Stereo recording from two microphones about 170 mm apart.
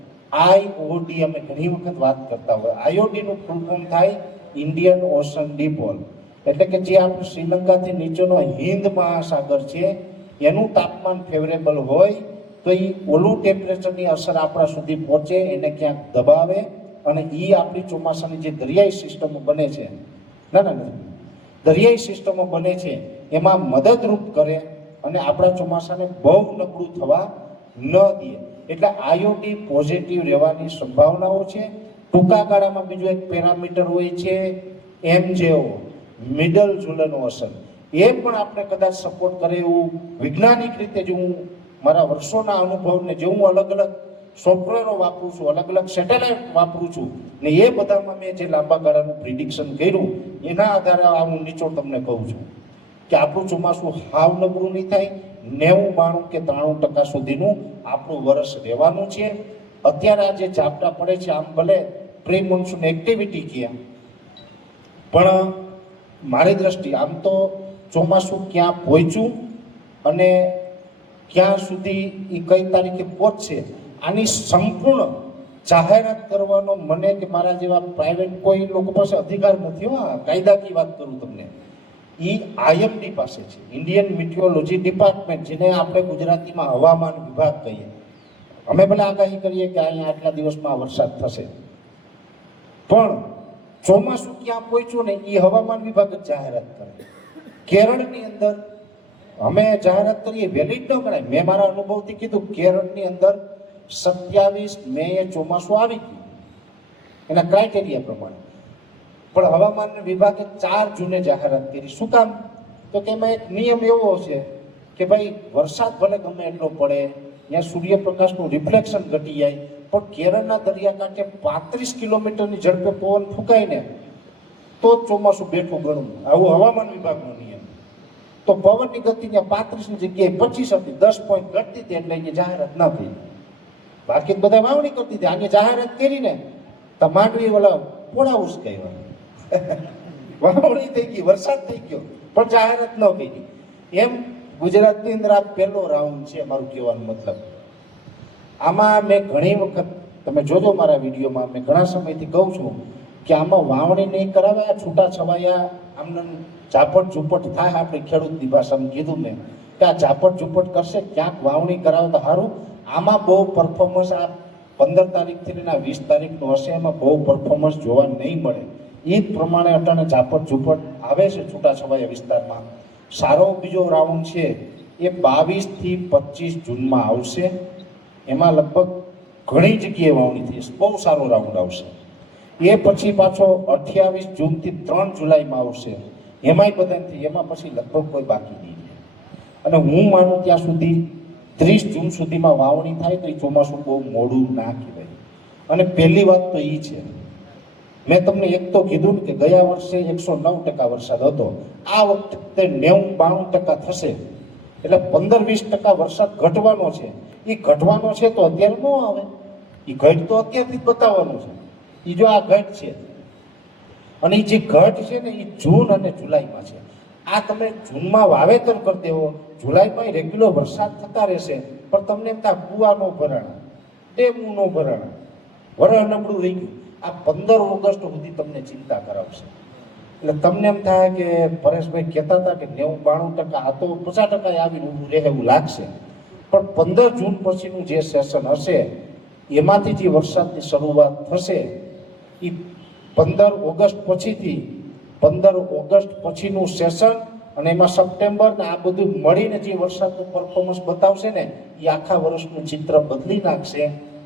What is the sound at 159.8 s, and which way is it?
A man's voice, 35° left (ahead or behind).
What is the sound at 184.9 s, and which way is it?
A man's voice, 40° left (ahead or behind).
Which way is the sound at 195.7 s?
40° left (ahead or behind).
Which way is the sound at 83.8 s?
35° left (ahead or behind).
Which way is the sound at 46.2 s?
35° left (ahead or behind).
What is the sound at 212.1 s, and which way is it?
A man's voice, 40° left (ahead or behind).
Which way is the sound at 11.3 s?
35° left (ahead or behind).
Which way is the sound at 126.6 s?
35° left (ahead or behind).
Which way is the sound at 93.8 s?
35° left (ahead or behind).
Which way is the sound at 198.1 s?
40° left (ahead or behind).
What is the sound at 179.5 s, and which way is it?
A man's voice, 40° left (ahead or behind).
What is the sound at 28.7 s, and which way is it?
A man's voice, 35° left (ahead or behind).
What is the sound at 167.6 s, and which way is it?
A man's voice, 35° left (ahead or behind).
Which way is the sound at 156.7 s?
35° left (ahead or behind).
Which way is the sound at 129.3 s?
35° left (ahead or behind).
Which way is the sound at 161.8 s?
35° left (ahead or behind).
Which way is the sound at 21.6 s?
35° left (ahead or behind).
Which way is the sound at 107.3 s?
35° left (ahead or behind).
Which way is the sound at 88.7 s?
35° left (ahead or behind).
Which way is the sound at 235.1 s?
30° left (ahead or behind).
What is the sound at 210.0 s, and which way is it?
A man's voice, 35° left (ahead or behind).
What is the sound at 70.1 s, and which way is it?
A man's voice, 35° left (ahead or behind).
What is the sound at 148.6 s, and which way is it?
A man's voice, 35° left (ahead or behind).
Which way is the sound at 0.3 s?
35° left (ahead or behind).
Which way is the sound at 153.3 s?
35° left (ahead or behind).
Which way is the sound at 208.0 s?
35° left (ahead or behind).